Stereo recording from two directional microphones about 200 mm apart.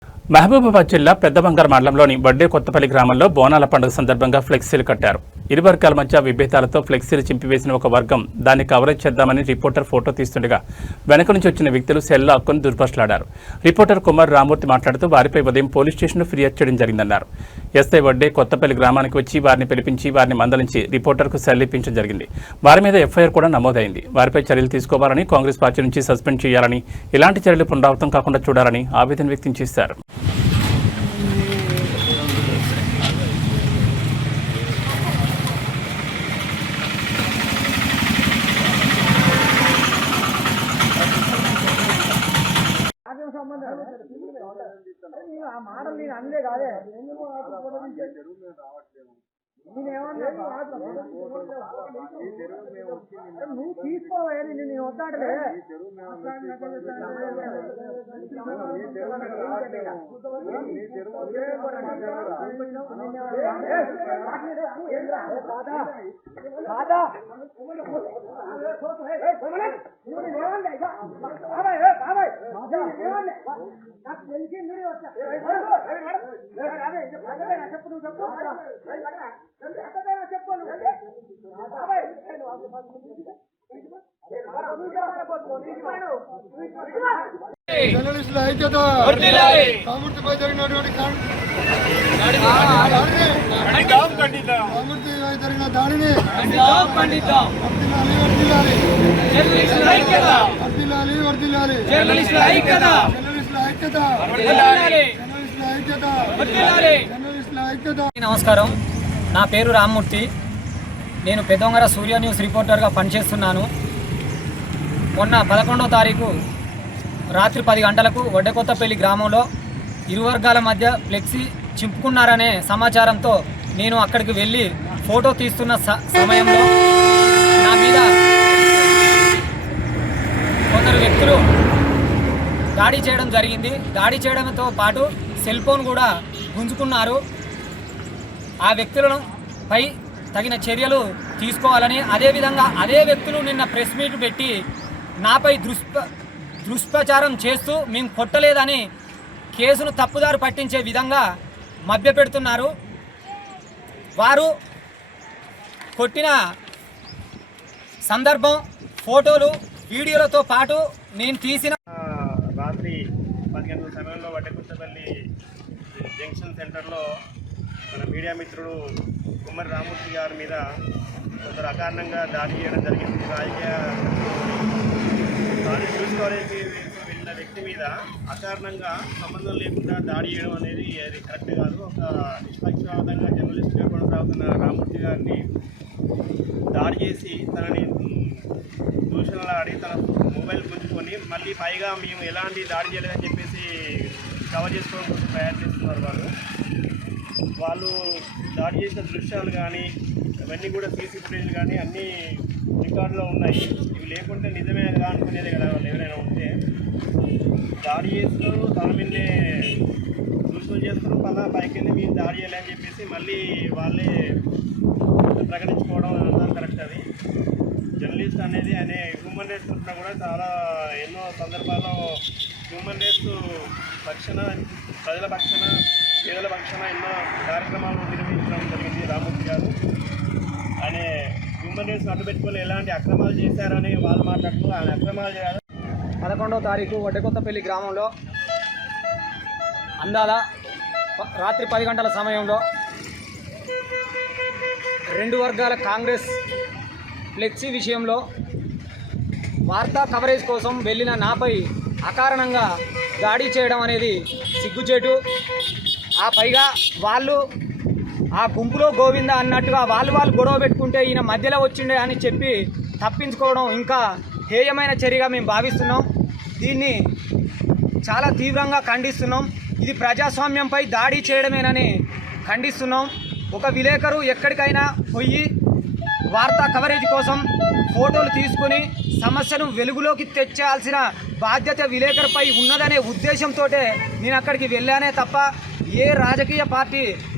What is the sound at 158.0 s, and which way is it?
Speech, centre (ahead or behind).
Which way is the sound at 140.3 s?
Centre (ahead or behind).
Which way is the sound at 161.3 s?
Centre (ahead or behind).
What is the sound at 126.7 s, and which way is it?
Train, 45° left (ahead or behind).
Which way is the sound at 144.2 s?
Centre (ahead or behind).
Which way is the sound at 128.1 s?
45° left (ahead or behind).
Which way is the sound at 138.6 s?
Centre (ahead or behind).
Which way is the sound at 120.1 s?
5° left (ahead or behind).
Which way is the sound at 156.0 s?
Centre (ahead or behind).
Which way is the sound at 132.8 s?
Centre (ahead or behind).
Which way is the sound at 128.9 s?
45° left (ahead or behind).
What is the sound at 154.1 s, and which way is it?
Speech, centre (ahead or behind).